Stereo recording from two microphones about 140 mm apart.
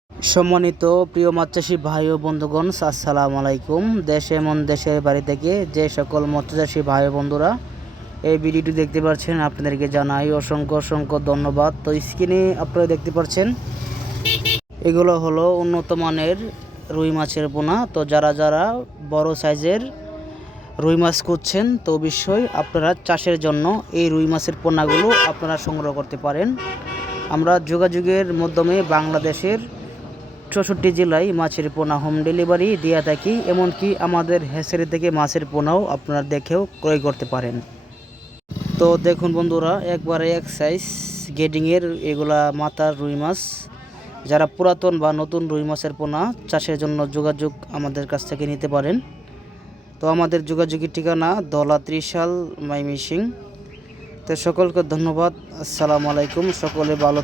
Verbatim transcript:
সম্মানিত প্রিয় মাছ চাষী ভাই ও বন্ধুগণ, আসসালামু আলাইকুম। দেশে এমন দেশের বাড়ি থেকে যে সকল মৎস্য চাষী ভাই ও বন্ধুরা এই ভিডিওটি দেখতে পাচ্ছেন, আপনাদেরকে জানাই অসংখ্য অসংখ্য ধন্যবাদ। তো স্ক্রিনে আপনারা দেখতে পাচ্ছেন এগুলো হলো উন্নত মানের রুই মাছের পোনা। তো যারা যারা বড় সাইজের রুই মাছ খুঁজছেন, তো অবশ্যই আপনারা চাষের জন্য এই রুই মাছের পোনাগুলো আপনারা সংগ্রহ করতে পারেন। আমরা যোগাযোগের মাধ্যমে বাংলাদেশের চৌষট্টি জেলায় মাছের পোনা হোম ডেলিভারি দিয়ে থাকি। এমনকি আমাদের হ্যাচারি থেকে মাছের পোনাও আপনারা দেখেও ক্রয় করতে পারেন। তো দেখুন বন্ধুরা, একবারে এক সাইজ গেডিংয়ের এগুলা মাথার রুই মাছ। যারা পুরাতন বা নতুন রুই মাছের পোনা চাষের জন্য যোগাযোগ আমাদের কাছ থেকে নিতে পারেন। তো আমাদের যোগাযোগের ঠিকানা দলা ত্রিশাল, ময়মনসিংহ। তো সকলকে ধন্যবাদ। আসসালামু আলাইকুম। সকলে ভালো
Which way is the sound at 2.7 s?
25° right (ahead or behind).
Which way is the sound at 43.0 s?
5° right (ahead or behind).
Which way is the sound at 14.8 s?
30° right (ahead or behind).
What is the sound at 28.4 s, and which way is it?
Speech, 15° left (ahead or behind).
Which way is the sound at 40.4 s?
20° right (ahead or behind).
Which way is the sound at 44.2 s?
15° right (ahead or behind).